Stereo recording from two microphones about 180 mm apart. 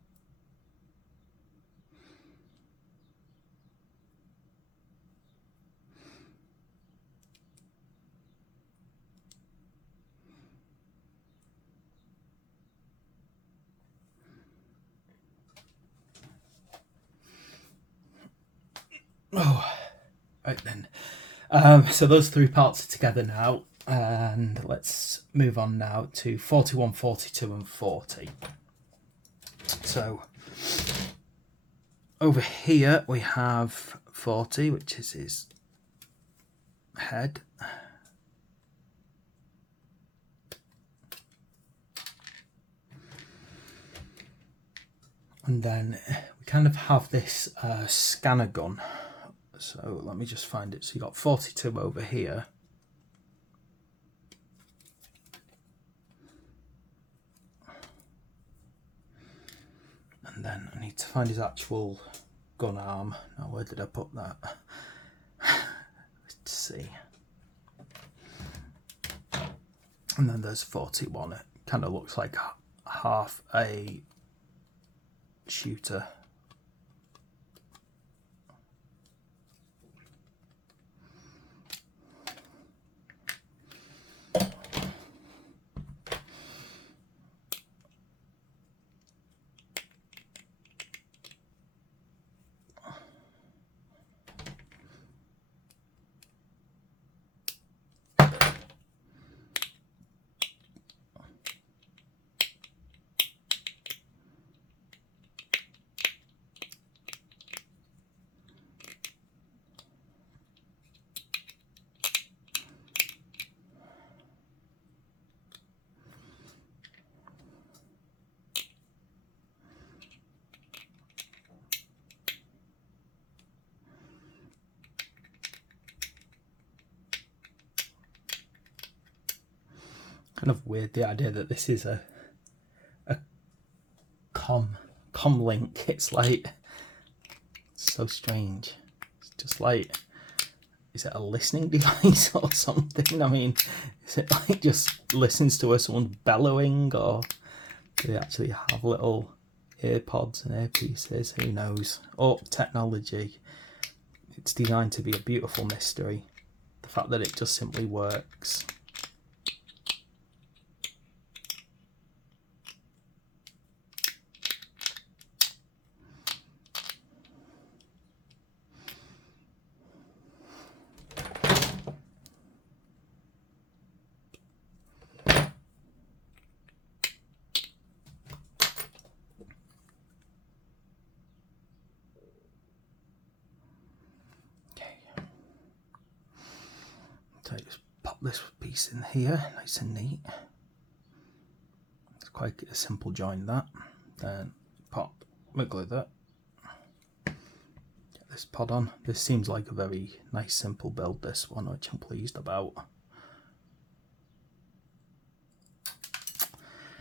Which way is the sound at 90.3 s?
25° left (ahead or behind).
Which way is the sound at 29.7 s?
15° left (ahead or behind).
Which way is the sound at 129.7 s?
25° right (ahead or behind).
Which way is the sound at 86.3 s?
25° right (ahead or behind).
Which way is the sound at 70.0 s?
15° right (ahead or behind).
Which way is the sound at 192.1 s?
20° right (ahead or behind).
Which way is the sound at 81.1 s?
20° right (ahead or behind).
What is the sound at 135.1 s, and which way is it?
Speech, 30° right (ahead or behind).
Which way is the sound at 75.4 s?
15° right (ahead or behind).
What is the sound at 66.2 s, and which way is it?
Whispering, 20° right (ahead or behind).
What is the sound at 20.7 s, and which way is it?
Speech, 35° right (ahead or behind).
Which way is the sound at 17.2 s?
50° right (ahead or behind).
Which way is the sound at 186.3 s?
25° right (ahead or behind).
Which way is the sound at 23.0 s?
50° right (ahead or behind).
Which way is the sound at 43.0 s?
10° left (ahead or behind).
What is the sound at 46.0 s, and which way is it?
Speech, 50° right (ahead or behind).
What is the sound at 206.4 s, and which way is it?
Coin, 20° right (ahead or behind).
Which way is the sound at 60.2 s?
5° left (ahead or behind).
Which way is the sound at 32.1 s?
Centre (ahead or behind).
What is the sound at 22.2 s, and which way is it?
Speech, 50° right (ahead or behind).